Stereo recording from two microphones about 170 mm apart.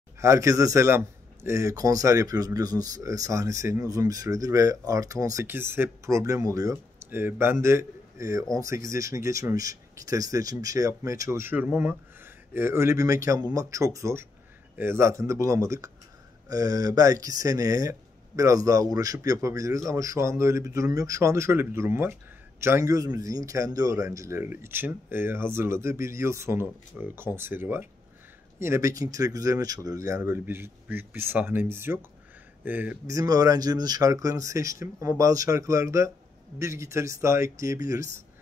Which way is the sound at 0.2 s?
20° right (ahead or behind).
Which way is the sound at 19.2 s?
20° right (ahead or behind).